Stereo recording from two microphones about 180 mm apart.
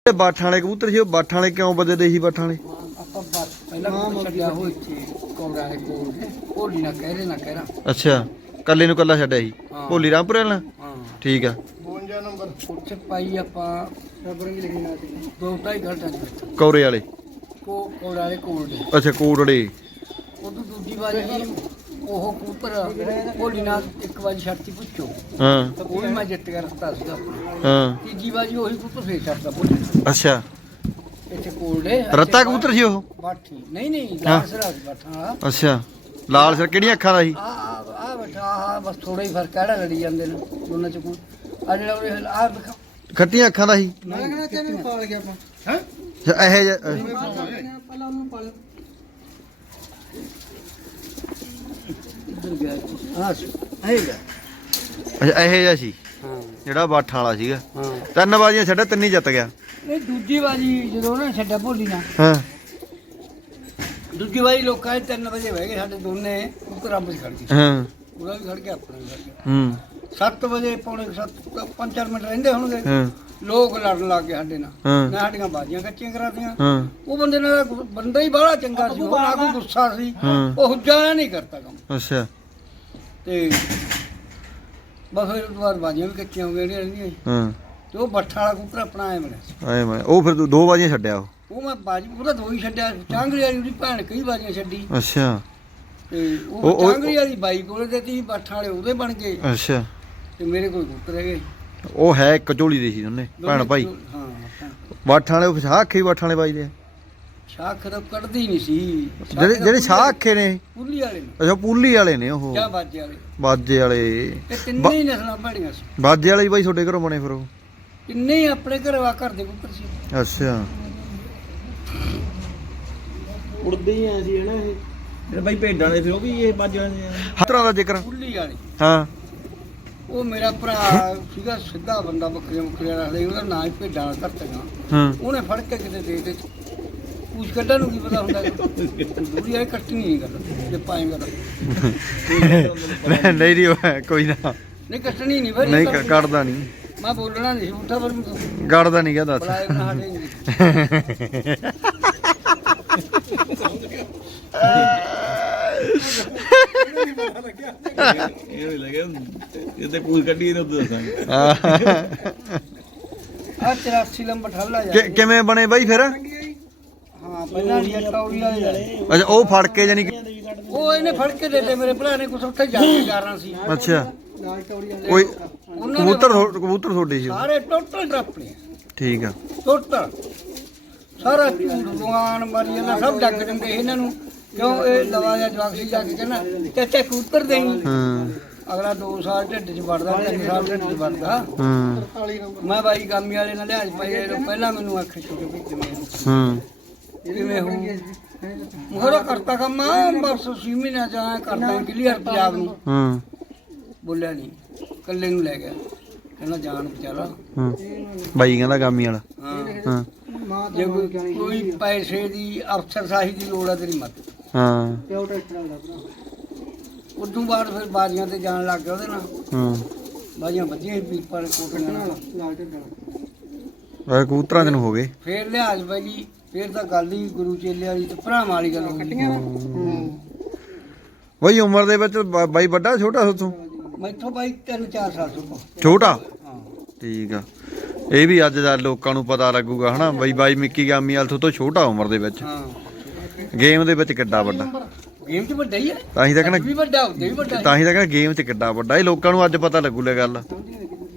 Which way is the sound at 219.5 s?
10° right (ahead or behind).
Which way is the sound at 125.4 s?
50° left (ahead or behind).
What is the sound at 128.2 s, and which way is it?
Speech, centre (ahead or behind).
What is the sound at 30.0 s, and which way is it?
Speech, 10° right (ahead or behind).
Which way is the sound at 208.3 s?
10° right (ahead or behind).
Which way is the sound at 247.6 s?
10° right (ahead or behind).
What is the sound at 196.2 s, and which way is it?
A man's voice, 5° right (ahead or behind).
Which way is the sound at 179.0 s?
15° right (ahead or behind).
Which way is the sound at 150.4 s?
5° right (ahead or behind).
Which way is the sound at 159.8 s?
70° left (ahead or behind).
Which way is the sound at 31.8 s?
Centre (ahead or behind).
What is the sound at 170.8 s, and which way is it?
A man's voice, centre (ahead or behind).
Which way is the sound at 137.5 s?
Centre (ahead or behind).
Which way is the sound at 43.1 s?
25° right (ahead or behind).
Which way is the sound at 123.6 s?
60° left (ahead or behind).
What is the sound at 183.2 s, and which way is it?
A man's voice, 5° right (ahead or behind).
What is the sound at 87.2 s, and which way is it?
Speech, 15° right (ahead or behind).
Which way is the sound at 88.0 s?
Centre (ahead or behind).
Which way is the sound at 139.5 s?
Centre (ahead or behind).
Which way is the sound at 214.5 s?
10° right (ahead or behind).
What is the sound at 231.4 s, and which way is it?
Speech, 20° right (ahead or behind).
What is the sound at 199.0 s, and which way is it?
Speech, 5° right (ahead or behind).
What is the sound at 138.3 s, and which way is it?
Speech, 70° left (ahead or behind).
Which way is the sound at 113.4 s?
15° right (ahead or behind).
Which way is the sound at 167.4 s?
Centre (ahead or behind).